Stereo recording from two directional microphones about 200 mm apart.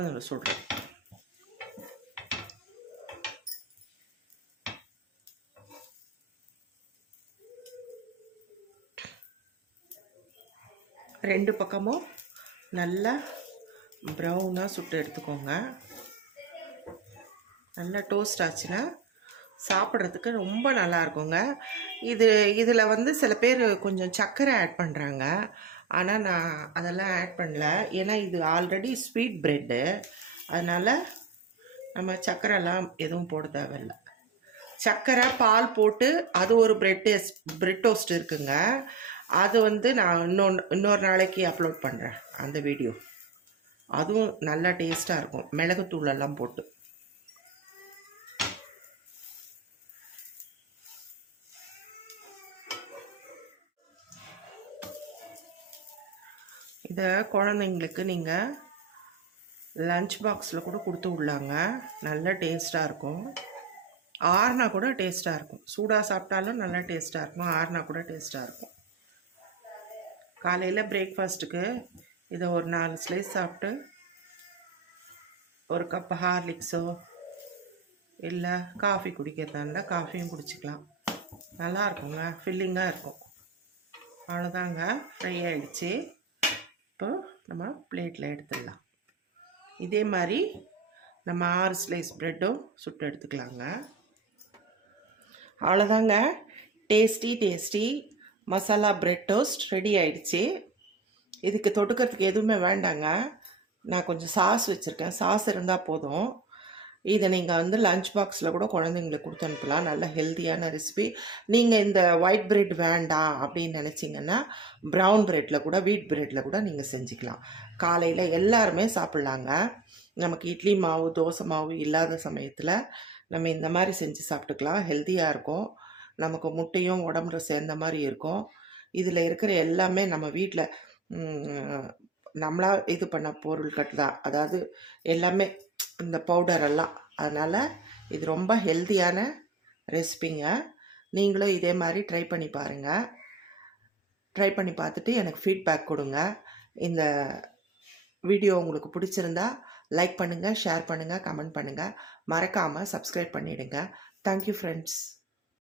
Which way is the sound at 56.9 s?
55° right (ahead or behind).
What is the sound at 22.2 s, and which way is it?
Speech, 55° right (ahead or behind).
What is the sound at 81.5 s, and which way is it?
Speech, 60° right (ahead or behind).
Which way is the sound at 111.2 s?
20° right (ahead or behind).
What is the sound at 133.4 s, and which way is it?
Speech, 25° right (ahead or behind).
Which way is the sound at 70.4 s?
60° right (ahead or behind).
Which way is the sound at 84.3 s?
65° right (ahead or behind).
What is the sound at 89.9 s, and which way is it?
Speech, 55° right (ahead or behind).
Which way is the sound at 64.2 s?
55° right (ahead or behind).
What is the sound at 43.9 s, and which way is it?
Speech, 45° right (ahead or behind).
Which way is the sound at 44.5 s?
45° right (ahead or behind).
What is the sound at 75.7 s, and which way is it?
Speech, 60° right (ahead or behind).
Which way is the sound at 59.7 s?
55° right (ahead or behind).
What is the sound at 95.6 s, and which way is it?
Speech, 30° right (ahead or behind).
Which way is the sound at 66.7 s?
55° right (ahead or behind).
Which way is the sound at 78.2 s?
55° right (ahead or behind).